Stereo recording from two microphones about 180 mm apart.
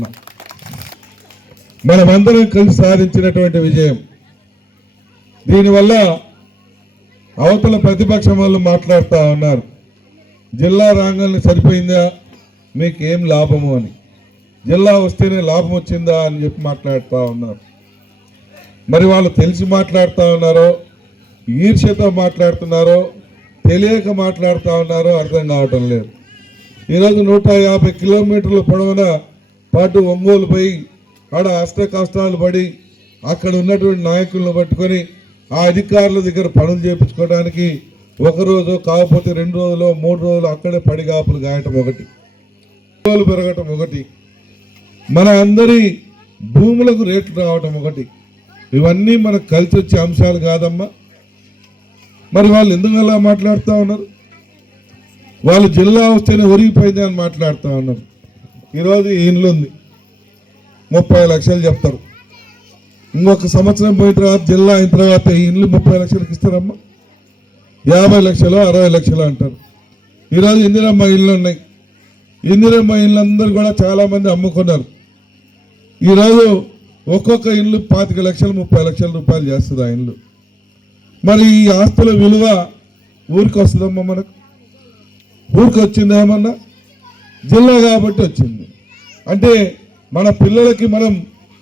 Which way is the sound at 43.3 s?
50° left (ahead or behind).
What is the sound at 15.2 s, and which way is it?
A man's voice, 60° left (ahead or behind).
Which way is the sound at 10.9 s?
60° left (ahead or behind).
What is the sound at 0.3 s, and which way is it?
Crumpling, 30° left (ahead or behind).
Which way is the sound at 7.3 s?
55° left (ahead or behind).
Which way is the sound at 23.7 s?
60° left (ahead or behind).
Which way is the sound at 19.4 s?
60° left (ahead or behind).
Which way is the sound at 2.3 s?
60° left (ahead or behind).